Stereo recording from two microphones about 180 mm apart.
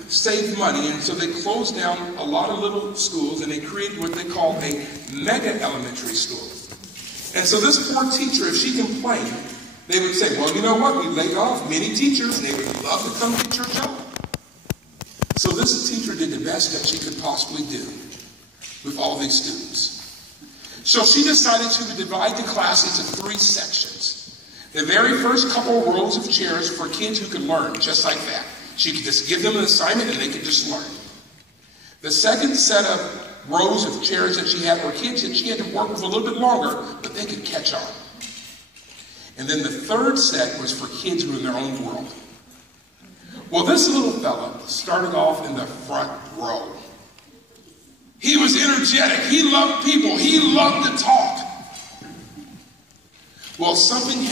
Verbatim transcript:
save money, and so they closed down a lot of little schools, and they created what they call a mega elementary school. And so this poor teacher, if she complained, they would say, well, you know what, we laid off many teachers, and they would love to come get your job. So this teacher did the best that she could possibly do with all these students. So she decided to divide the class into three sections. The very first couple of rows of chairs for kids who could learn, just like that. She could just give them an assignment and they could just learn. The second set of rows of chairs that she had were kids that she had to work with a little bit longer, but they could catch on. And then the third set was for kids who were in their own world. Well, this little fella started off in the front row. He was energetic. He loved people. He loved to talk. Well, something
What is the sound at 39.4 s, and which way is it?
A man's voice, 35° right (ahead or behind).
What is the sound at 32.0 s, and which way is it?
A man's voice, 35° right (ahead or behind).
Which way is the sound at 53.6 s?
40° right (ahead or behind).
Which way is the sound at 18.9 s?
35° right (ahead or behind).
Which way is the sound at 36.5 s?
35° right (ahead or behind).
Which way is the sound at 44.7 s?
35° right (ahead or behind).